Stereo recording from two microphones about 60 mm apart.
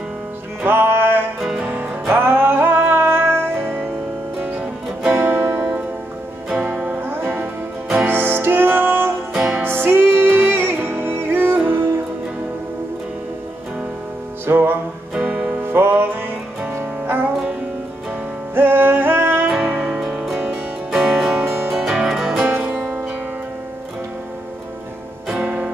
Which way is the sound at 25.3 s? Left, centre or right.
Centre.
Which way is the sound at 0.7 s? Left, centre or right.
Right.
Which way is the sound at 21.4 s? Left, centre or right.
Right.